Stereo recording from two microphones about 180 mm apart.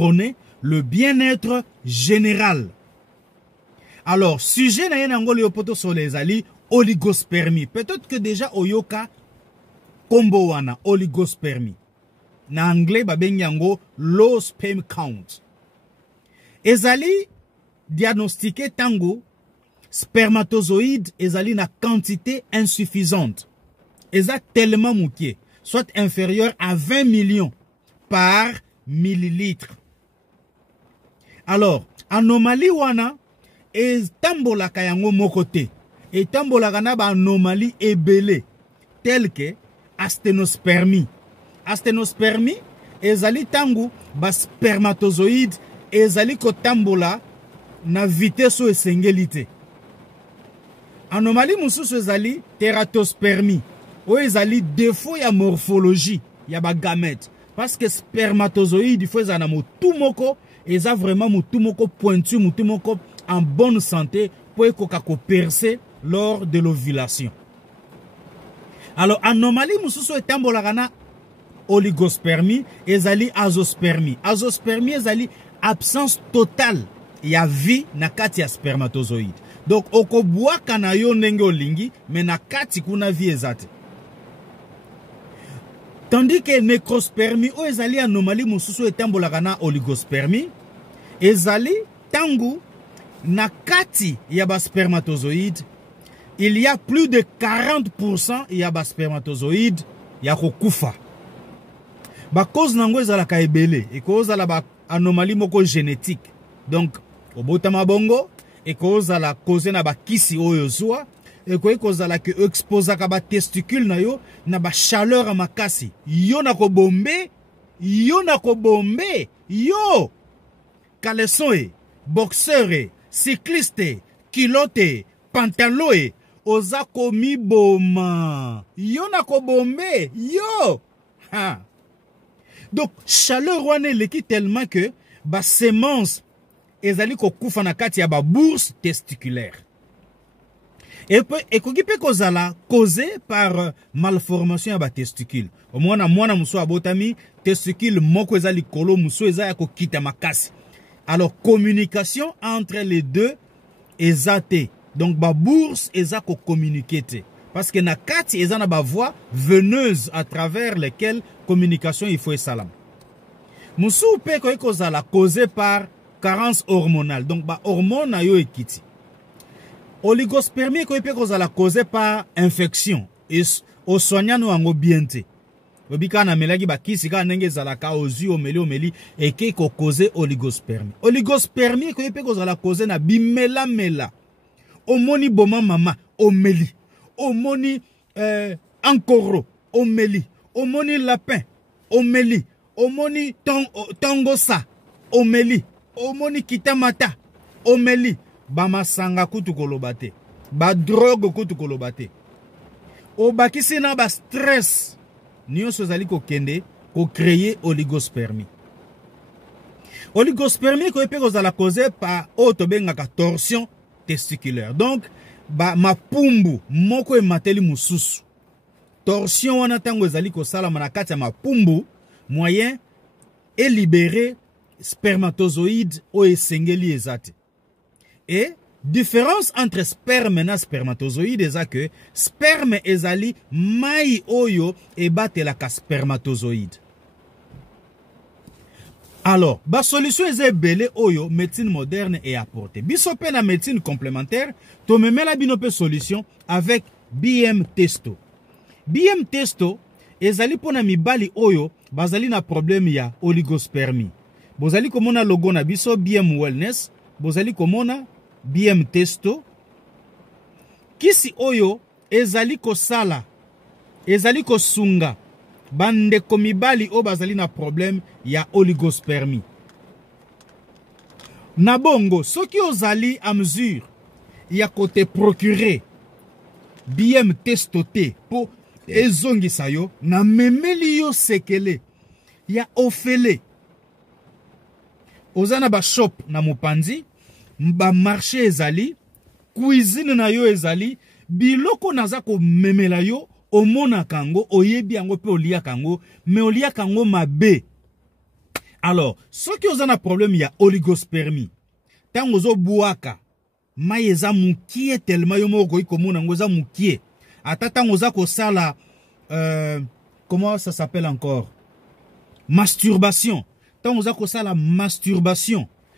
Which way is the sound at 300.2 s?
5° right (ahead or behind).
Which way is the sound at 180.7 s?
Centre (ahead or behind).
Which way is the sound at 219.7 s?
5° right (ahead or behind).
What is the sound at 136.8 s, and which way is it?
A man's voice, centre (ahead or behind).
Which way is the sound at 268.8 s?
Centre (ahead or behind).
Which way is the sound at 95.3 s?
40° left (ahead or behind).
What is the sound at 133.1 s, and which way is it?
Speech, centre (ahead or behind).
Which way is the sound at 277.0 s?
Centre (ahead or behind).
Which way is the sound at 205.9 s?
5° right (ahead or behind).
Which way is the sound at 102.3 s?
5° right (ahead or behind).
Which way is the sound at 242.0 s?
Centre (ahead or behind).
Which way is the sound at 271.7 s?
Centre (ahead or behind).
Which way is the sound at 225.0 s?
Centre (ahead or behind).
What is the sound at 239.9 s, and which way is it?
Speech, 5° right (ahead or behind).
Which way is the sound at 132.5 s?
45° left (ahead or behind).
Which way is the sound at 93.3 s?
Centre (ahead or behind).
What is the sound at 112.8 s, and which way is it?
Speech, centre (ahead or behind).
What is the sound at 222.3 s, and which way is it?
Speech, 10° right (ahead or behind).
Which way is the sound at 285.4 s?
Centre (ahead or behind).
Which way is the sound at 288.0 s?
5° right (ahead or behind).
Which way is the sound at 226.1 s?
Centre (ahead or behind).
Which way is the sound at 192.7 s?
Centre (ahead or behind).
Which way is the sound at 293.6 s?
5° right (ahead or behind).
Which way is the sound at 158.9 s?
Centre (ahead or behind).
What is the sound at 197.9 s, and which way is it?
A man's voice, 5° right (ahead or behind).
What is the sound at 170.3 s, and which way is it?
Speech, 5° right (ahead or behind).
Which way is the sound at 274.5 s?
Centre (ahead or behind).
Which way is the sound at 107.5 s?
Centre (ahead or behind).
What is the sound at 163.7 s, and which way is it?
Speech, 10° right (ahead or behind).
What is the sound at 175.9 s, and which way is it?
Speech, 5° right (ahead or behind).